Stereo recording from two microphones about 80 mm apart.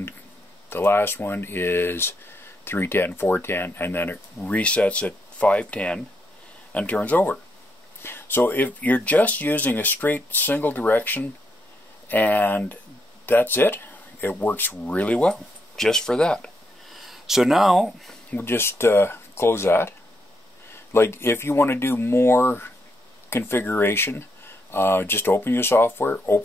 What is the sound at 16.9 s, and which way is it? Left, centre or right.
Speech, centre.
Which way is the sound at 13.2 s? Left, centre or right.
Left.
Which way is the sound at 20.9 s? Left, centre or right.
Left.